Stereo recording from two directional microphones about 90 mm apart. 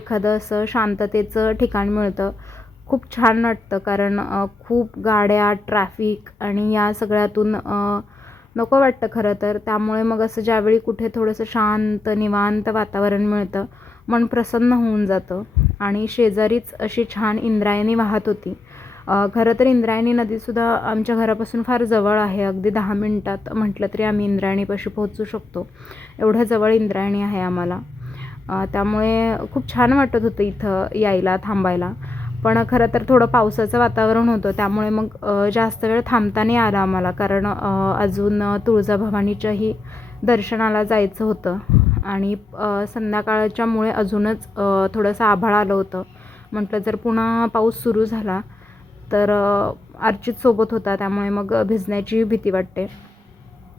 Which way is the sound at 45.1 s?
25° left (ahead or behind).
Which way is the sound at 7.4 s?
15° left (ahead or behind).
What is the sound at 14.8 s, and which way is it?
Speech, 10° left (ahead or behind).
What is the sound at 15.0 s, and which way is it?
A woman's voice, 30° left (ahead or behind).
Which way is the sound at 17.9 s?
20° left (ahead or behind).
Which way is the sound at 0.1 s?
30° left (ahead or behind).